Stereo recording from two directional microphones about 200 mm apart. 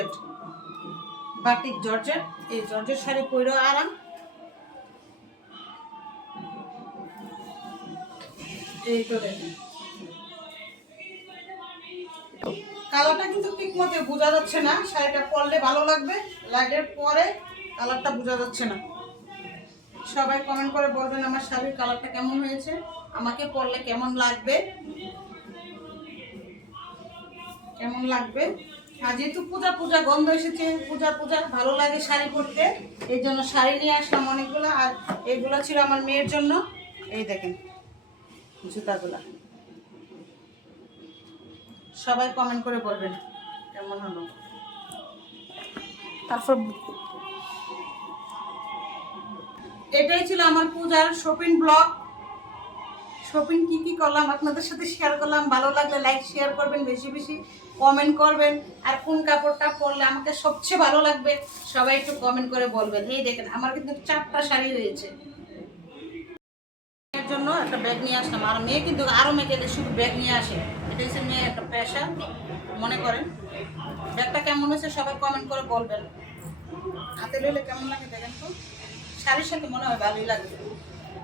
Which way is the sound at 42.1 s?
20° right (ahead or behind).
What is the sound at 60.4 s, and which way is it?
Speech, 25° right (ahead or behind).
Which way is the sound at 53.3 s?
20° right (ahead or behind).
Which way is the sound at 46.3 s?
Centre (ahead or behind).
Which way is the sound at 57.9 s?
20° right (ahead or behind).